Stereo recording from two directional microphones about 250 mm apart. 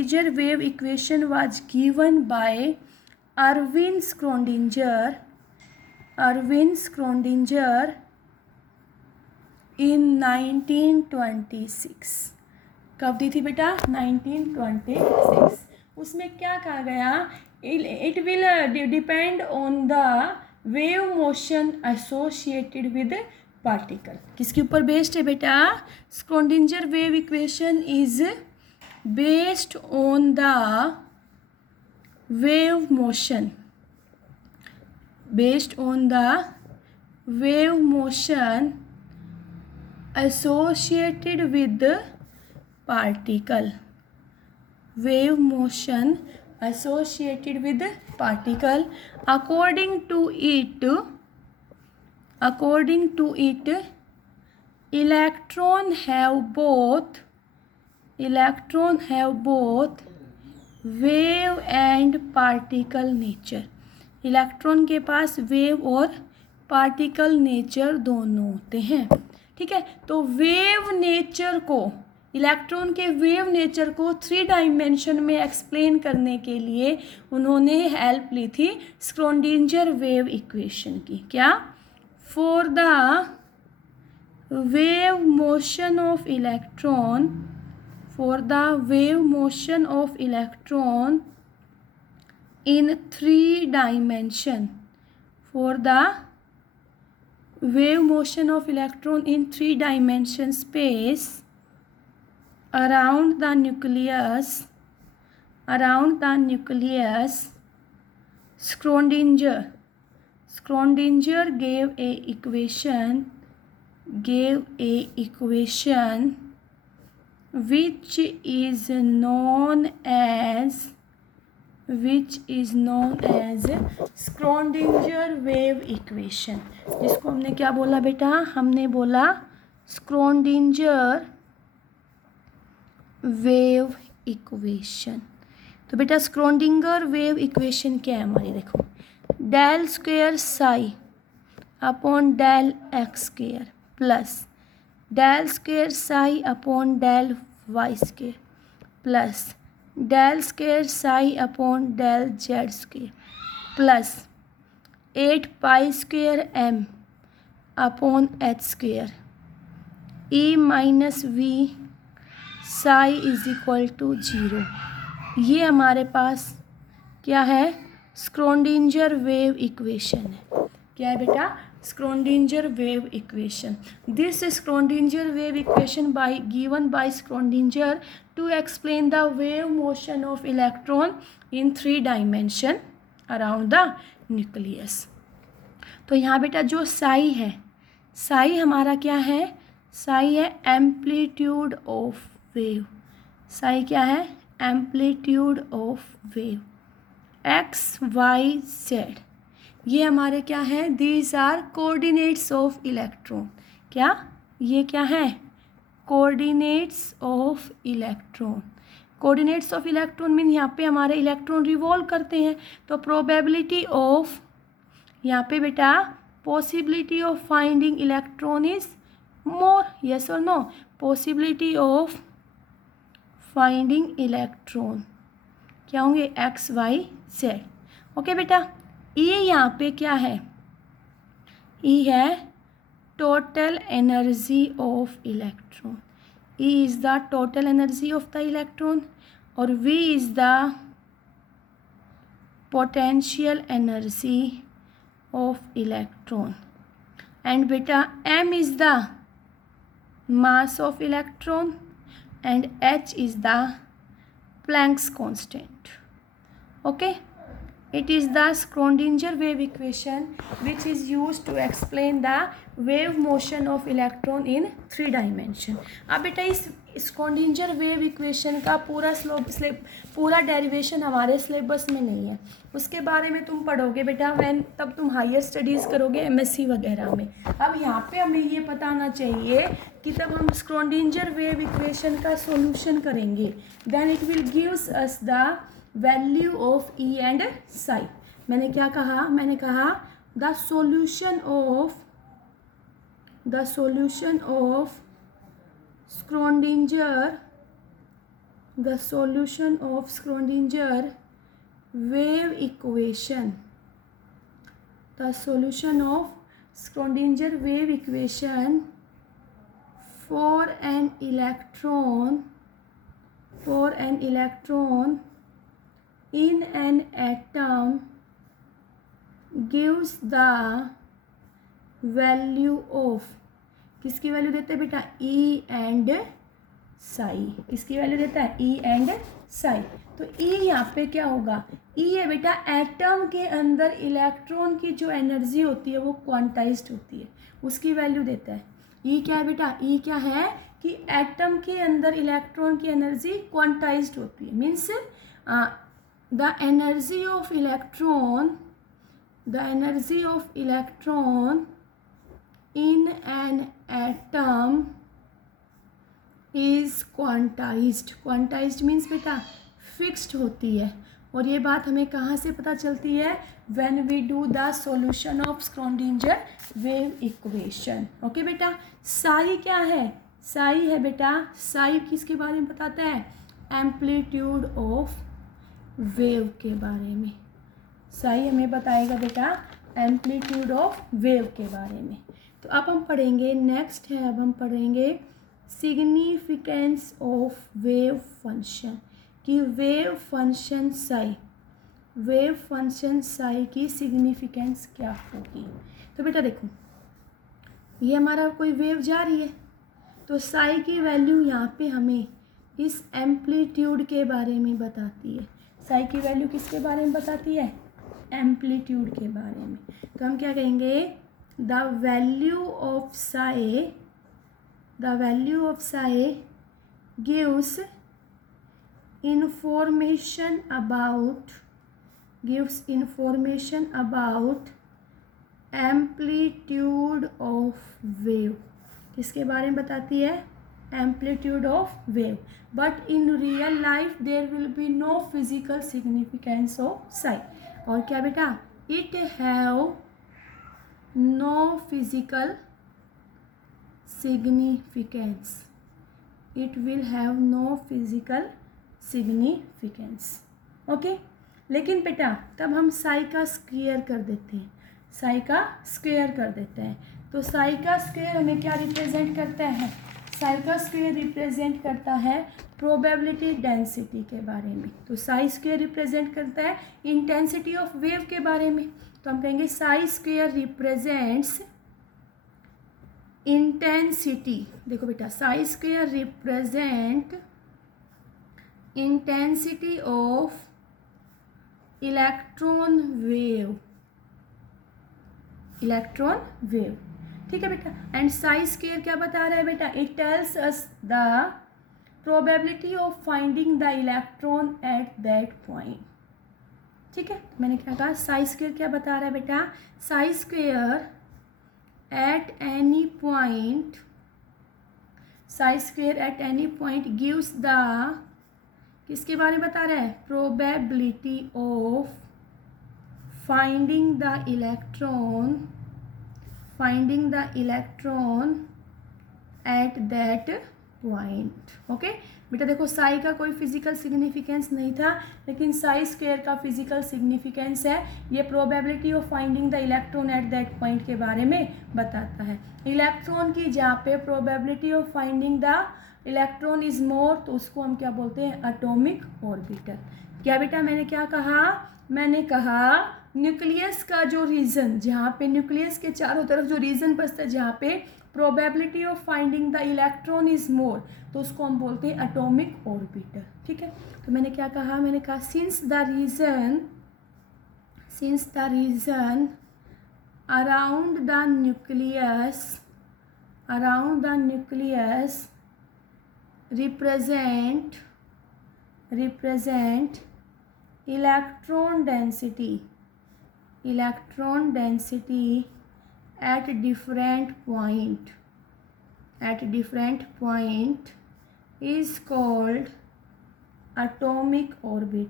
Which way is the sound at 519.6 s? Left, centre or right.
Centre.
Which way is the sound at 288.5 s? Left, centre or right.
Centre.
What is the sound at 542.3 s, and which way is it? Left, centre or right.
A woman's voice, centre.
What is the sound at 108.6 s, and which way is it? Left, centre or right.
Speech, centre.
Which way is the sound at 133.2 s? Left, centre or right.
Centre.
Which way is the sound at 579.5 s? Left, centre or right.
Centre.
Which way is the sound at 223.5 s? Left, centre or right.
Centre.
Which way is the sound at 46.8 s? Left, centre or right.
Centre.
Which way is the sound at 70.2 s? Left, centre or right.
Centre.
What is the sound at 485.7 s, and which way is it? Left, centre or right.
A woman's voice, centre.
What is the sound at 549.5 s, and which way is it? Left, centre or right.
A woman's voice, centre.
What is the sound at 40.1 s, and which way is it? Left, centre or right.
A woman's voice, centre.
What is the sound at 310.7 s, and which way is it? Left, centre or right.
A woman's voice, centre.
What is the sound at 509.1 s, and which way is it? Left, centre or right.
A woman's voice, centre.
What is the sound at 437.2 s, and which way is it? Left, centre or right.
A woman's voice, centre.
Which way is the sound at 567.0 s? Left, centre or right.
Centre.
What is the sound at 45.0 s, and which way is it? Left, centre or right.
A woman's voice, centre.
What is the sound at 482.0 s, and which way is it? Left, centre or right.
A woman's voice, centre.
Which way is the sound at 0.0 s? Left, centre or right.
Centre.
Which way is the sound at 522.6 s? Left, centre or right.
Centre.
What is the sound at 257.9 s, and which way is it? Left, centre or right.
A woman's voice, centre.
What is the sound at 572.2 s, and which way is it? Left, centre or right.
A woman's voice, centre.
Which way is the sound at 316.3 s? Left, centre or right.
Centre.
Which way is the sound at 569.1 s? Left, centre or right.
Centre.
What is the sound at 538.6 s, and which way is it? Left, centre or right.
A woman's voice, centre.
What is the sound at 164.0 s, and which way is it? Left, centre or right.
A woman's voice, centre.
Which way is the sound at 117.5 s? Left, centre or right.
Centre.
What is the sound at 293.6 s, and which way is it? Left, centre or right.
A woman's voice, centre.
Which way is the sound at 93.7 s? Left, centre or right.
Centre.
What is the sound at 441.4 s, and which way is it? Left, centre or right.
A woman's voice, centre.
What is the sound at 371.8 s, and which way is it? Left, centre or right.
A woman's voice, centre.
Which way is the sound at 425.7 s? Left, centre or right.
Centre.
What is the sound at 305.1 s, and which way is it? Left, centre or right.
A woman's voice, centre.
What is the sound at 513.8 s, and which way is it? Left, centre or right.
A woman's voice, centre.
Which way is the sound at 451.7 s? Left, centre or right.
Centre.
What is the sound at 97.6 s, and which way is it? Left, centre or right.
Speech, centre.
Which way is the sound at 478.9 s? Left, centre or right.
Centre.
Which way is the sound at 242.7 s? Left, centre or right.
Centre.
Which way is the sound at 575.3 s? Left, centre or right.
Centre.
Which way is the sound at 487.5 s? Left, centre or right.
Centre.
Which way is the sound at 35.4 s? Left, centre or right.
Centre.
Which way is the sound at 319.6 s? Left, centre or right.
Centre.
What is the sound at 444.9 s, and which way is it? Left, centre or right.
A woman's voice, centre.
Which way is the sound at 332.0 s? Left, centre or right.
Centre.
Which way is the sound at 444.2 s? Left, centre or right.
Centre.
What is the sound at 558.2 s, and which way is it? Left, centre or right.
A woman's voice, centre.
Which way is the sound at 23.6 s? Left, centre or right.
Centre.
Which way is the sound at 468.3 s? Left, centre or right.
Centre.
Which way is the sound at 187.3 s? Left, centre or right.
Centre.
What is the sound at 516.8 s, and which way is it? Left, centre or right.
A woman's voice, centre.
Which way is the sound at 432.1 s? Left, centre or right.
Centre.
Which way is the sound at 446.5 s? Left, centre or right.
Centre.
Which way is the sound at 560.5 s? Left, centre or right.
Centre.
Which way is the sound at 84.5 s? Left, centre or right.
Centre.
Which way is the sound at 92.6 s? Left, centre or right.
Centre.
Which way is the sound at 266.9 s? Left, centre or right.
Centre.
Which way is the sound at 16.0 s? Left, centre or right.
Centre.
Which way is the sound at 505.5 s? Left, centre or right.
Centre.